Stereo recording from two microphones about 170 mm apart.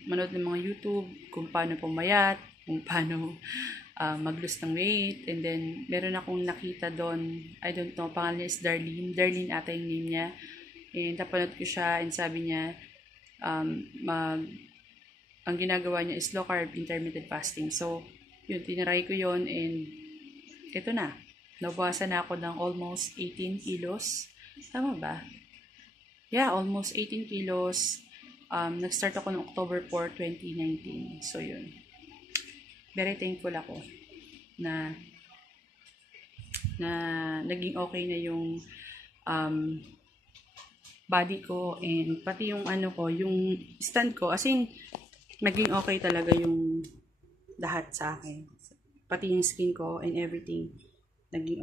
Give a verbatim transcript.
manood ng mga YouTube, kung paano pumayat, kung paano uh, mag-lose ng weight. And then, meron akong nakita doon, I don't know, pangalan niya is Darlene. Darlene ata yung name niya. And napanood ko siya and sabi niya, um, mag, ang ginagawa niya is low carb intermittent fasting. So, yun, tinaray ko yun and ito na. Nabawasan na ako ng almost eighteen kilos. Tama ba? Yeah, almost eighteen kilos. Um, nag-start ako noong October fourth, twenty nineteen. So, yun. Very thankful ako na na naging okay na yung um, body ko and pati yung ano ko, yung stand ko. As in, naging okay talaga yung lahat sa akin. Pati yung skin ko and everything naging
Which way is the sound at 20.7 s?
15° right (ahead or behind).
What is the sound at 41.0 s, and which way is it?
Speech, 15° right (ahead or behind).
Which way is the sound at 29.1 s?
5° right (ahead or behind).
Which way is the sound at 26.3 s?
20° right (ahead or behind).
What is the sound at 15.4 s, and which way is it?
Speech, 20° right (ahead or behind).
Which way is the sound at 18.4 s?
20° right (ahead or behind).